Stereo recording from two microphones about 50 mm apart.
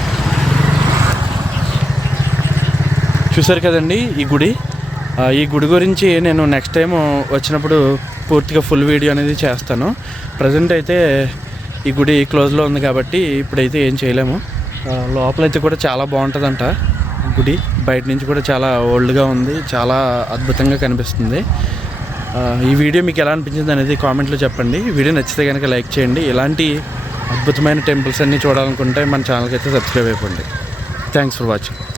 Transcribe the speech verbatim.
చూసారు కదండి ఈ గుడి. ఈ గుడి గురించి నేను నెక్స్ట్ టైం వచ్చినప్పుడు పూర్తిగా ఫుల్ వీడియో అనేది చేస్తాను. ప్రజెంట్ అయితే ఈ గుడి క్లోజ్లో ఉంది కాబట్టి ఇప్పుడైతే ఏం చేయలేము. లోపలైతే కూడా చాలా బాగుంటుందంట గుడి. బయట నుంచి కూడా చాలా ఓల్డ్గా ఉంది, చాలా అద్భుతంగా కనిపిస్తుంది. ఈ వీడియో మీకు ఎలా అనిపించింది అనేది కామెంట్లో చెప్పండి. వీడియో నచ్చితే కనుక లైక్ చేయండి. ఇలాంటి అద్భుతమైన టెంపుల్స్ అన్నీ చూడాలనుకుంటే మన ఛానల్కి అయితే సబ్స్క్రైబ్ అయిపోండి. Thanks for watching.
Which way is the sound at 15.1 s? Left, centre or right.
Right.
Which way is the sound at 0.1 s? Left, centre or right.
Centre.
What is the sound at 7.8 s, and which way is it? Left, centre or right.
Speech, right.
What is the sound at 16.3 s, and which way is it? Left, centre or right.
Speech, centre.